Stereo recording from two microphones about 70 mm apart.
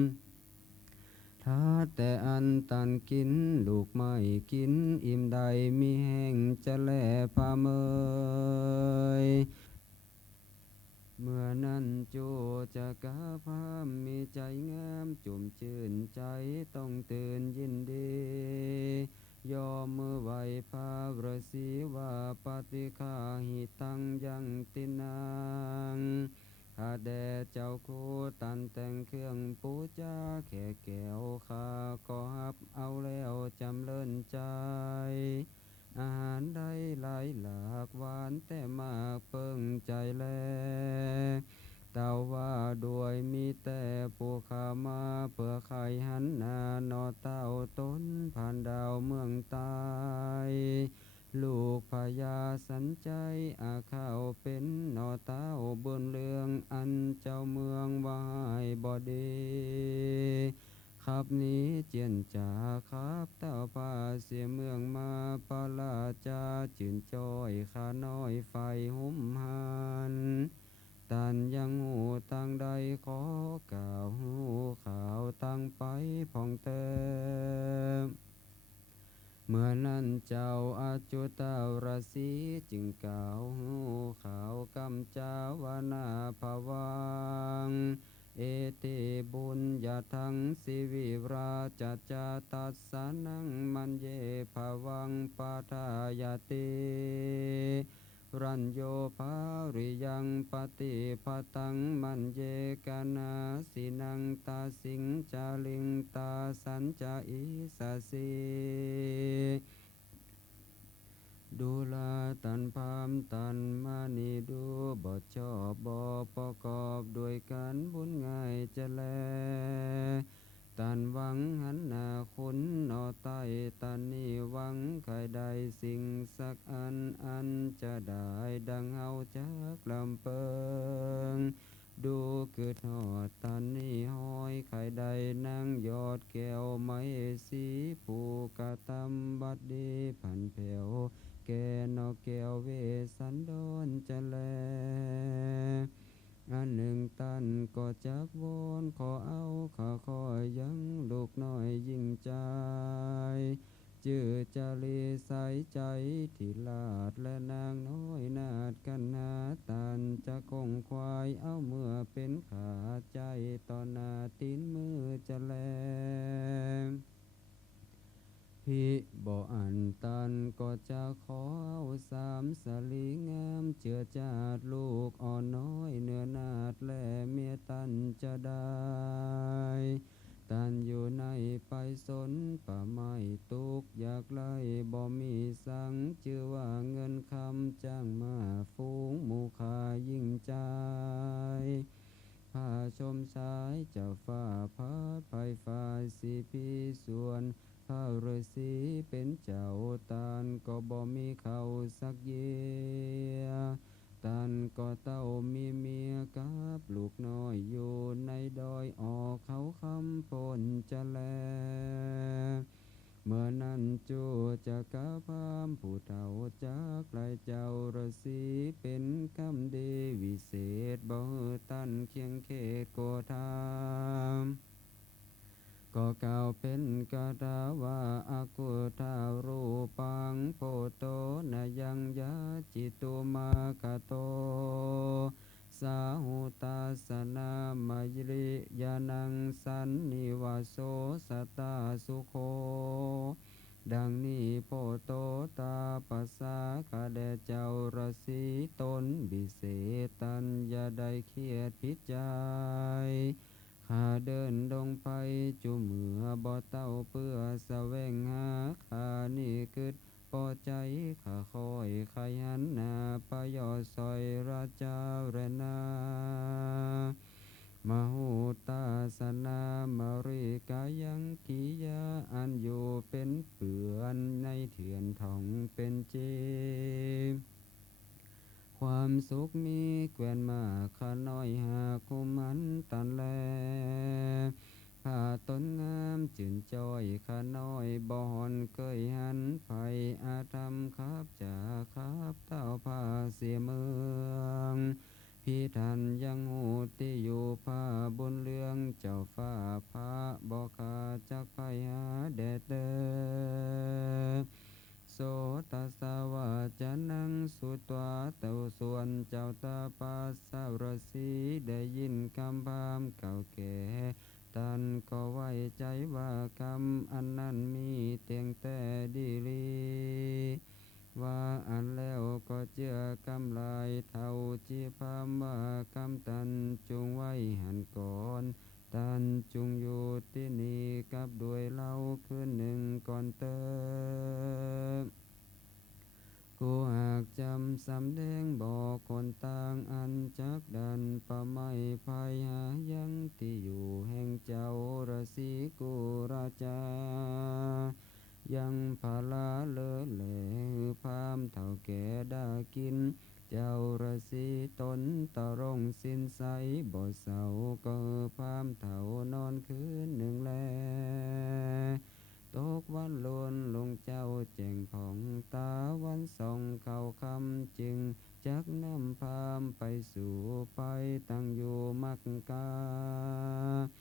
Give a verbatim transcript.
ถ้าแต่อันตันกินลูกไม่กินอิ่มใดมีแห้งจะแลพาเมยเมื่อนั้นโจจะกาพามมีใจงามจุ่มชื่นใจต้องตื่นยินดียอมมือไหวพาฤาษีว่าปฏิฆาหิตังยังตินังข้าแด่เจ้าโคตันแต่งเครื่องปูจาแค่แก้วข้าก็ฮับเอาแล้วจำเลินใจอาหารได้หลายหลากหวานแต่มากเพิ่งใจแลแต่ว่าด้วยมีแต่ปูขามาเพื่อไข่หันหน้านอเต้าต้นผ่านดาวเมืองตายลูกพญาสันใจอาข้าวเป็นนอเต้าบนเรื่องอันเจ้าเมืองวายบ่ดีขับนี้เจียนจ่าครับเต้าป่าเสียเมืองมาปาลาจาจื่นจ้อยขาน้อยไฟหุ้มหันตันยังหูตั้งใดขอกล่าวหูข่าวตั้งไปผ่องเติมเมื่อนั้นเจ้าอาจุตารสีจึงกล่าวหูข่าวกำจาวนาภวังเอติบุญญาทังสิวิราชจาตัสสนังมันเยภวังปาทายติรัญโยภาริยังปฏิภตังมันเยกนาสินังตาสิงจาลิงตาสัญจาอิสสีดูลาตันพามตันมานีดูบ่ชอบบ่ประกอบด้วยกันบุญง่ายจะแลตันหวังหันหน้าคุณนอใต้ตันนี่หวังใครใดสิ่งสักอันอันจะได้ดังเฮาจากลำเปิงดูคือทอดตันนี่ห้อยใครใดนั่งยอดแก้วไม้สีผูกะตำบัดดีผันแผ่วแกนอแก้วเวสันดรจะแลอันหนึ่งตันก็จักวอนขอเอาข้าคอยยังลูกน้อยยิ่งใจจื่อจารีใสใจที่ลาดและนางน้อยนาดกันหาตันจะคงควายเอาเมื่อเป็นขาใจต่อหน้าตีนมือจะแลพิบ่อันตันก็จะขอเอาสามสลีงามเจือจาดลูกอ่อนน้อยเนื้อนาดและเมียตันจะได้ตันอยู่ในไปสนป่าไม้ตุกอยากไล่บ่มีสังชื่อว่าเงินคำจ้างมาฟูงหมู่ขายิ่งใจ ผ้าชมชายจะฝ่าพัดไปฝ่ายสีพีส่วนถ้าฤาษีเป็นเจ้าตานก็บ่มีเขาสักเยียตันก็เต้ามีเมียกับลูกน้อยอยู่ในดอยออกเขาคำพนจะแลเมื่อนั้นจูจะกะพามผู้เฒ่าจากไกลเจ้าฤาษีเป็นคำดีวิเศษบ่ตันเคียงเขตโกธามก็กล่าวเป็นกาถาว่าอากุธารูปังโพโตนะยังยะจิตุมาคโตสาหุตาสนามยริยานังสันนิวาโสสตาสุโคดังนี้โพโตตาปัสสะกะแด่เจ้าฤาษีตนบิเศษตัญญาได้เคียดพิจายข้าเดินดงไปจุเมื่อบ่เต้าเพื่อแสวงหาข้านี่กึดพอใจข้าคอยขยันหน้าปยอซอยราชาเรนามหุตาสนามริกายังกิยาอันอยู่เป็นเปือนในเถื่อนทองเป็นเจความสุขมีแกวนมาข้าน้อยหาคุมันตันแลผ้าต้นงามจื่นจ้อยข้าน้อยบ่อนเคยหันไผอาธรรมครับจ่าครับเต้าผ้าเสียเมืองพี่ท่านยังหูที่อยู่ผ้าบนเรืองเจ้าฟ้าผ้าบ่ขาจักไผหาแดดเดอโสตัสสาวาจานังสุตวาเต่าส่วนเจ้าตาปัสสาวฤาษีได้ยินคำพามเก่าแก่ตันก็ไว้ใจว่าคำอันนั้นมีเตียงแต่ดีลีว่าอันแล้วก็เจือกำลายเท่าจีพามว่าคำตันจุงไว้หันก่อนตันจุงอยู่ที่นี่กับด้วยเล่าคืนหนึ่งก่อนเติมกูหากจำสำแดงบอกคนต่างอันจักดันปะไม่พายหายังที่อยู่แห่งเจ้าฤาษีกูราชายังพาลาเลอแหล่พามเท่าแก่ได้กินเจ้าฤาษีตนตะรงสินใสบ่เศร้าก็พามเท่านอนคืนหนึ่งแลตกวันลวนลงเจ้าแจ่งผ่องตาวันส่องเข้าคำจึงจักนำพามไปสู่ไปตั้งอยู่มักกา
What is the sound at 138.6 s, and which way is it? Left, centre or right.
Speech, centre.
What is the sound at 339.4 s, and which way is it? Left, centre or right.
Speech, centre.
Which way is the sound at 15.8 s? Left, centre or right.
Centre.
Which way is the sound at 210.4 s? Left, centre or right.
Centre.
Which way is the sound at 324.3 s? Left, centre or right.
Centre.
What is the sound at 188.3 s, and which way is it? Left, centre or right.
Mantra, centre.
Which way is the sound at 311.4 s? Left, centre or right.
Centre.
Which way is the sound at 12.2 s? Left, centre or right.
Right.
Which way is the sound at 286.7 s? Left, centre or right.
Right.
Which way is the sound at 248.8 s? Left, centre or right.
Centre.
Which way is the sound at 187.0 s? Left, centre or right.
Centre.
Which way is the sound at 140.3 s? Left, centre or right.
Centre.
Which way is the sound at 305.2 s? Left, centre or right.
Right.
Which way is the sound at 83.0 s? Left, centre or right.
Centre.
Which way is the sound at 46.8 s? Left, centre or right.
Centre.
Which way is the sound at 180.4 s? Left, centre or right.
Centre.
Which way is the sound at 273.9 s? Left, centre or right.
Centre.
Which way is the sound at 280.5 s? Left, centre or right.
Centre.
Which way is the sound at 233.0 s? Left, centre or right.
Centre.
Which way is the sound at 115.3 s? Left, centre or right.
Centre.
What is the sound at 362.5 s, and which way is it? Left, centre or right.
Speech, right.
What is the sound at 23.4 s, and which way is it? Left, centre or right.
Mantra, centre.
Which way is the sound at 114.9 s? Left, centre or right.
Right.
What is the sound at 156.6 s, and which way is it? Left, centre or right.
Speech, centre.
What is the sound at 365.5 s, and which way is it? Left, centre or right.
Humming, centre.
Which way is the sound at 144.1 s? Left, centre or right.
Centre.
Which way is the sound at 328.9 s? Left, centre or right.
Centre.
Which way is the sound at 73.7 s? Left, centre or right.
Centre.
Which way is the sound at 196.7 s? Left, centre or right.
Centre.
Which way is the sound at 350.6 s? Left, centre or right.
Centre.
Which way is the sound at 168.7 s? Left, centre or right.
Centre.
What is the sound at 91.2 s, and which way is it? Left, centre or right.
Mantra, centre.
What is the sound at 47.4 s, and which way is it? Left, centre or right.
Speech, centre.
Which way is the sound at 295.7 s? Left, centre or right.
Centre.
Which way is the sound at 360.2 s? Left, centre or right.
Centre.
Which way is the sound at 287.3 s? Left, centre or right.
Centre.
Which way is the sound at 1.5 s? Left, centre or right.
Centre.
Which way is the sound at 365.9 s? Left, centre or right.
Right.